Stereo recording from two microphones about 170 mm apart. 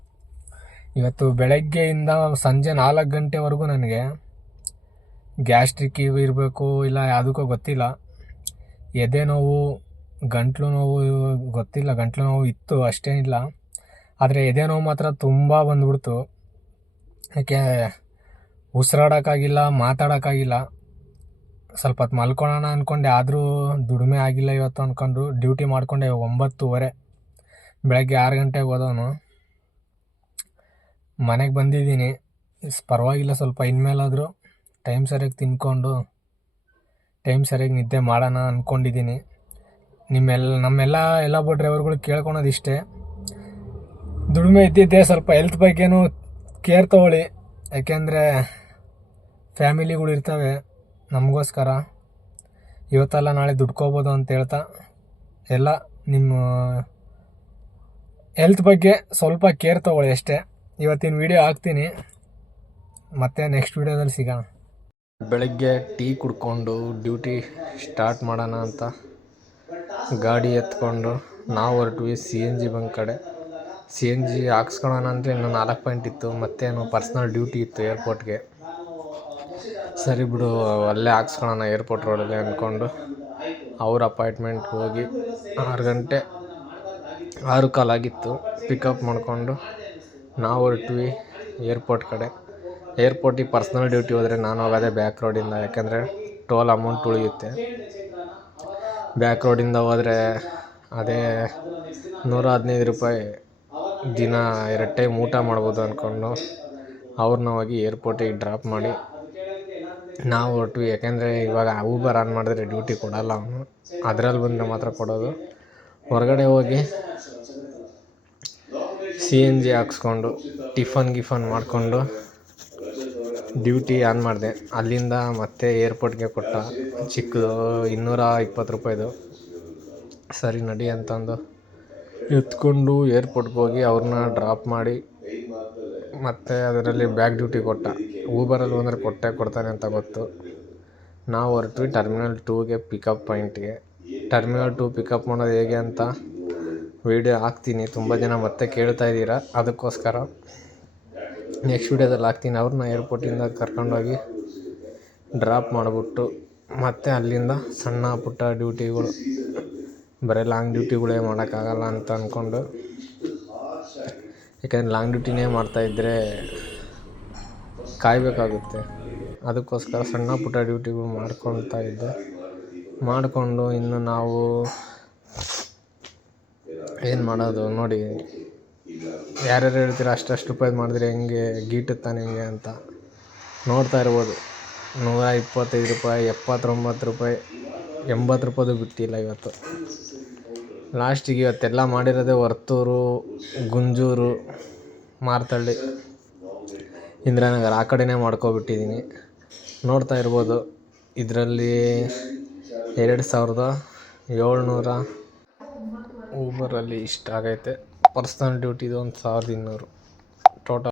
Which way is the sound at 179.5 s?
Centre (ahead or behind).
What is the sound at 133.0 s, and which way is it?
Speech, 5° left (ahead or behind).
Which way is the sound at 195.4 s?
5° left (ahead or behind).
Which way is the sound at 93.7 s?
Centre (ahead or behind).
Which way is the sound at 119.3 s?
5° left (ahead or behind).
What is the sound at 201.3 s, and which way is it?
A woman's voice, centre (ahead or behind).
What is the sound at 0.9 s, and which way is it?
Speech, 10° right (ahead or behind).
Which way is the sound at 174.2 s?
25° left (ahead or behind).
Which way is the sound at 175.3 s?
20° left (ahead or behind).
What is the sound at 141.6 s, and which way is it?
Speech, centre (ahead or behind).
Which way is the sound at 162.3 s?
20° left (ahead or behind).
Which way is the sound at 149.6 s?
25° left (ahead or behind).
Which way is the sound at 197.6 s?
5° left (ahead or behind).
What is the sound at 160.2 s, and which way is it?
Speech, centre (ahead or behind).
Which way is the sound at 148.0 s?
20° left (ahead or behind).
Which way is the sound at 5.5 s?
10° right (ahead or behind).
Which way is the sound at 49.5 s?
10° right (ahead or behind).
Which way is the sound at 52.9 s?
10° right (ahead or behind).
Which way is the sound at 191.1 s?
25° left (ahead or behind).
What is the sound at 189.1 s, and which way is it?
Speech, 25° left (ahead or behind).